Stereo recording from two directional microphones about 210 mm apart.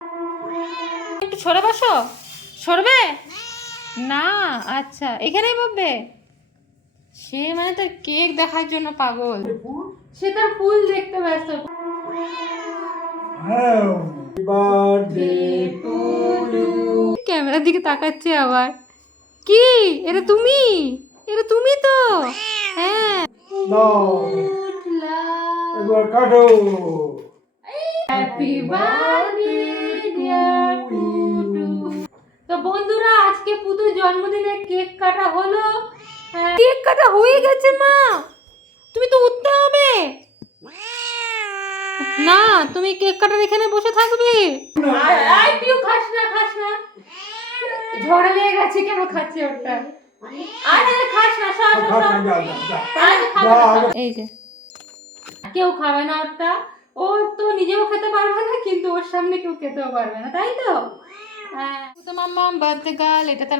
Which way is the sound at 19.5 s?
5° left (ahead or behind).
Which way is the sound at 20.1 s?
5° left (ahead or behind).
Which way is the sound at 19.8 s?
15° right (ahead or behind).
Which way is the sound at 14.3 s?
10° left (ahead or behind).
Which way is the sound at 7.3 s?
15° left (ahead or behind).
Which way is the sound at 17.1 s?
5° left (ahead or behind).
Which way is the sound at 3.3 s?
15° left (ahead or behind).